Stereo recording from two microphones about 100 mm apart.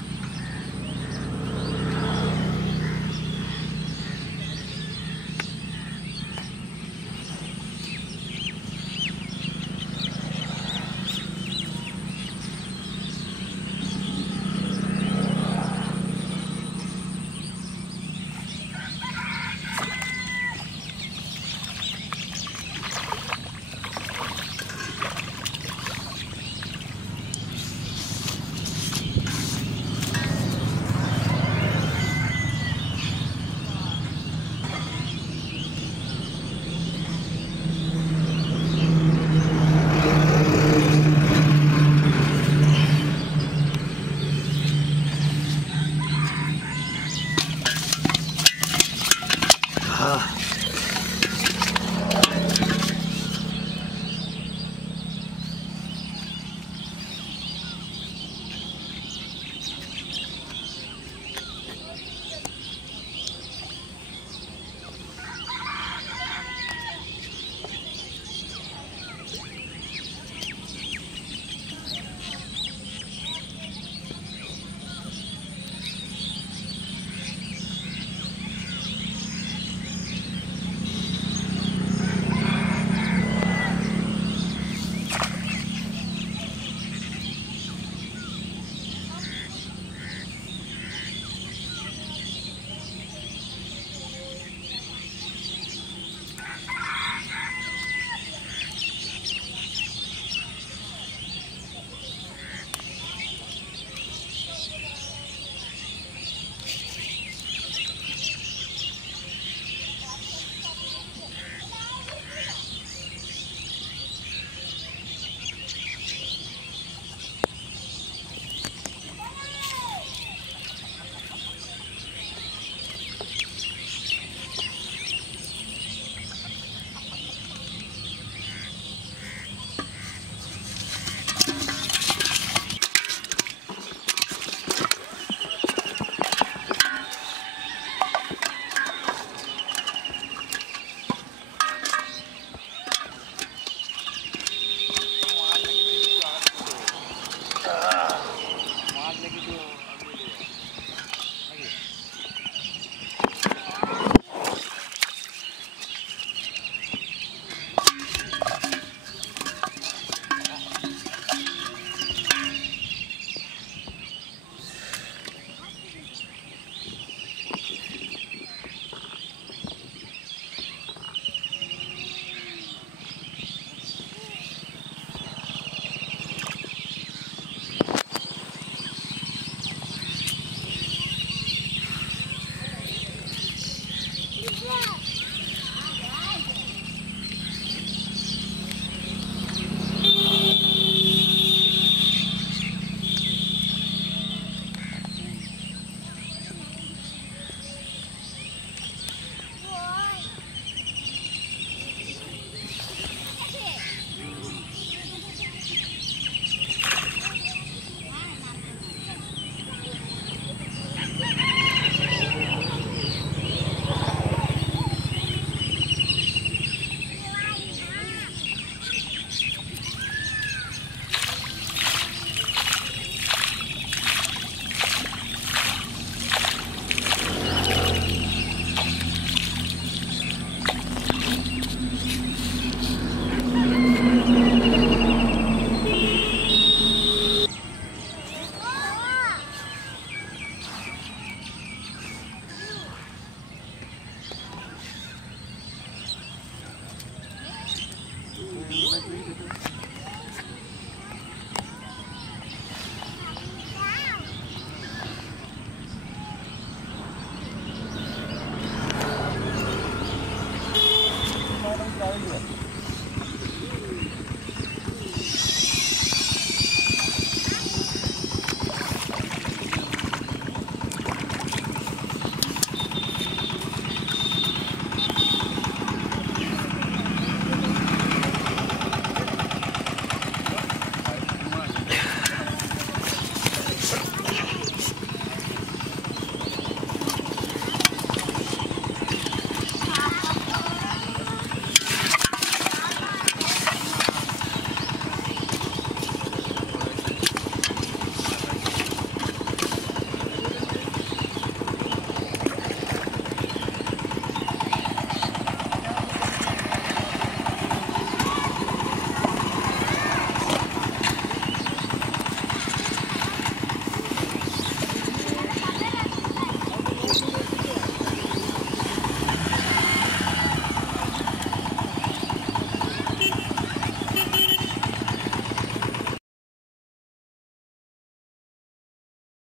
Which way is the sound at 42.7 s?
Centre (ahead or behind).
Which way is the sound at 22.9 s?
10° right (ahead or behind).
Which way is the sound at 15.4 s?
30° left (ahead or behind).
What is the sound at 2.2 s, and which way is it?
Vehicle, 40° left (ahead or behind).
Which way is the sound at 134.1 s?
15° right (ahead or behind).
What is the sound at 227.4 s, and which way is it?
Music, 10° right (ahead or behind).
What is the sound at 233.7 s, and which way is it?
Fowl, 10° right (ahead or behind).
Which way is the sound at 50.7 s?
10° left (ahead or behind).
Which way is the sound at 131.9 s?
Centre (ahead or behind).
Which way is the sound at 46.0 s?
40° right (ahead or behind).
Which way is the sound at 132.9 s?
15° right (ahead or behind).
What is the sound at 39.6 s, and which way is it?
Vehicle, 35° left (ahead or behind).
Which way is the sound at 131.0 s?
30° right (ahead or behind).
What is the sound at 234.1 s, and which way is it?
Music, 20° right (ahead or behind).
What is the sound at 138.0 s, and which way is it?
Music, 20° right (ahead or behind).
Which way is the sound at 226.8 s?
20° right (ahead or behind).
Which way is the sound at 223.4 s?
20° right (ahead or behind).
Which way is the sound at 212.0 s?
15° right (ahead or behind).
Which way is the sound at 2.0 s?
30° left (ahead or behind).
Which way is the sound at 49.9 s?
20° left (ahead or behind).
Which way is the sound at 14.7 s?
45° left (ahead or behind).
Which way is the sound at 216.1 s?
20° right (ahead or behind).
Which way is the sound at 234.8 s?
60° left (ahead or behind).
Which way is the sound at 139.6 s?
15° right (ahead or behind).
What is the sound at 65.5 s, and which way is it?
Chicken, 25° right (ahead or behind).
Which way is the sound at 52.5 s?
Centre (ahead or behind).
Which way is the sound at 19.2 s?
15° right (ahead or behind).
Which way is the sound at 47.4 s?
5° right (ahead or behind).